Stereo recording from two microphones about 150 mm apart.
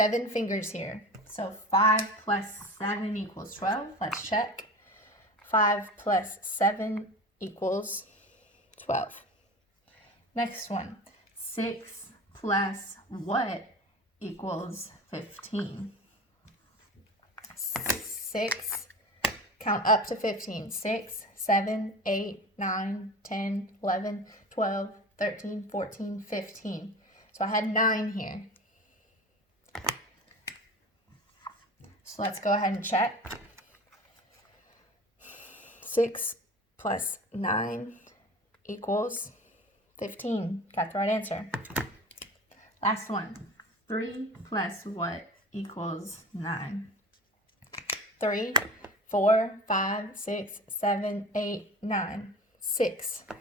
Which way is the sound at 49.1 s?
55° left (ahead or behind).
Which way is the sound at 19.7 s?
70° left (ahead or behind).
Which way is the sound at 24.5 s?
60° left (ahead or behind).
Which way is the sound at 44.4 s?
25° left (ahead or behind).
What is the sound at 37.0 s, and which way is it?
A woman's voice, 60° left (ahead or behind).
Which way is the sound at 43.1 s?
45° left (ahead or behind).